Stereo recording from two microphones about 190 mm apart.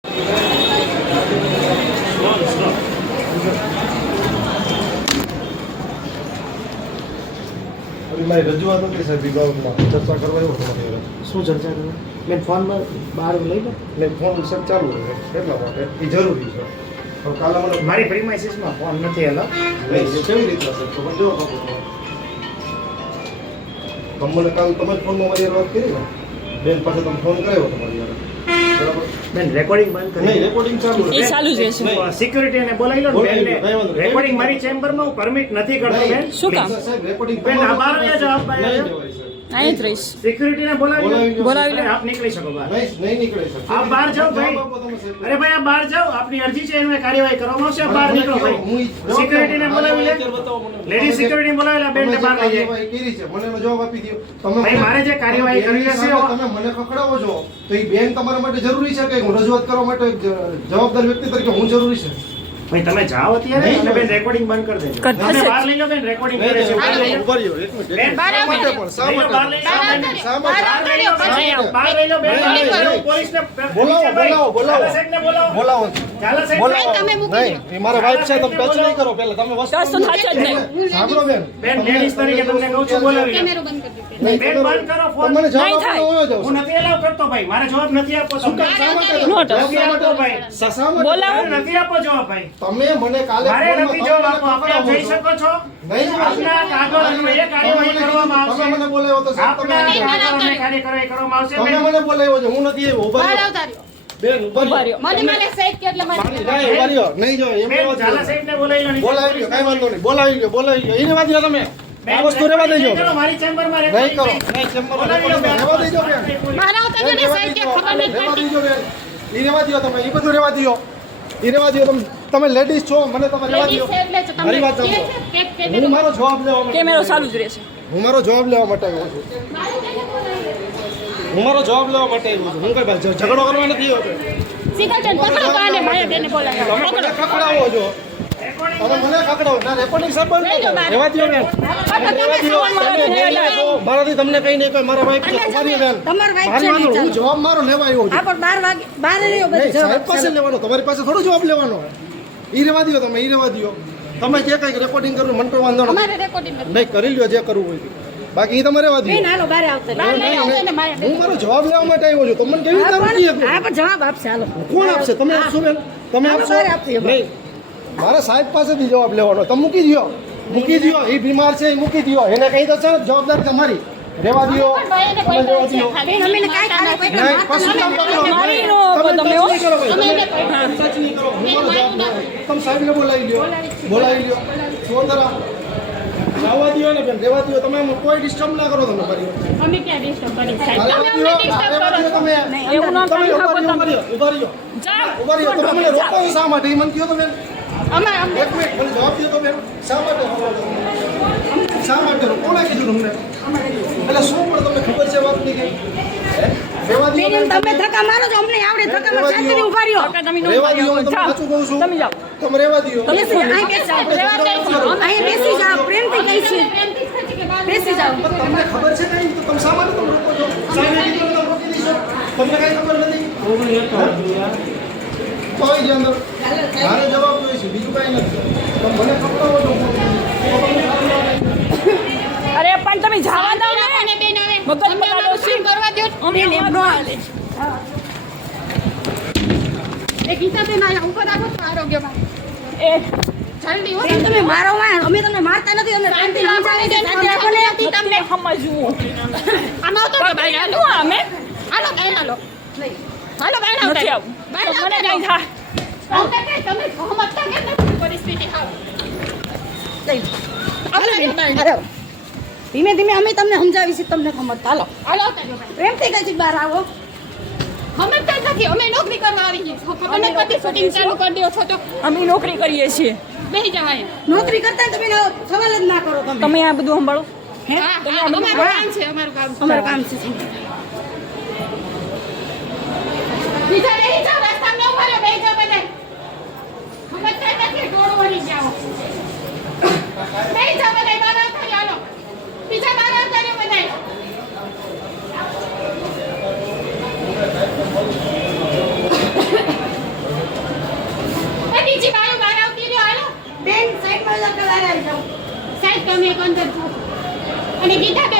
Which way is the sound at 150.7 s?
40° right (ahead or behind).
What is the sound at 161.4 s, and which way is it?
Speech, 40° right (ahead or behind).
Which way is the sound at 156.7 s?
55° right (ahead or behind).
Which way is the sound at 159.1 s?
25° right (ahead or behind).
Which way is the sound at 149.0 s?
Centre (ahead or behind).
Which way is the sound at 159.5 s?
40° right (ahead or behind).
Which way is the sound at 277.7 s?
40° right (ahead or behind).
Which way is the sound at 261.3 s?
25° right (ahead or behind).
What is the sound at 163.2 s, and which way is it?
A woman's voice, 40° right (ahead or behind).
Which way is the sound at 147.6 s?
50° right (ahead or behind).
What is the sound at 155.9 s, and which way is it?
Speech, 15° right (ahead or behind).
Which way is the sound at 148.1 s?
10° left (ahead or behind).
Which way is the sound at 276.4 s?
10° left (ahead or behind).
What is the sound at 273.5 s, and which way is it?
A woman's voice, 30° right (ahead or behind).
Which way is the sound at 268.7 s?
20° right (ahead or behind).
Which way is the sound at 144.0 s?
20° right (ahead or behind).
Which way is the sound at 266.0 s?
15° left (ahead or behind).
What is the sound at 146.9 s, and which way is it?
Speech, 40° right (ahead or behind).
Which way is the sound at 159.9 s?
10° right (ahead or behind).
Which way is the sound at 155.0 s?
55° right (ahead or behind).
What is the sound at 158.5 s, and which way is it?
A man's voice, 60° right (ahead or behind).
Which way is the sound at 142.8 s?
25° right (ahead or behind).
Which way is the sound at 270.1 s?
20° right (ahead or behind).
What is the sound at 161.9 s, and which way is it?
A man's voice, 55° right (ahead or behind).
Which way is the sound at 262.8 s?
5° right (ahead or behind).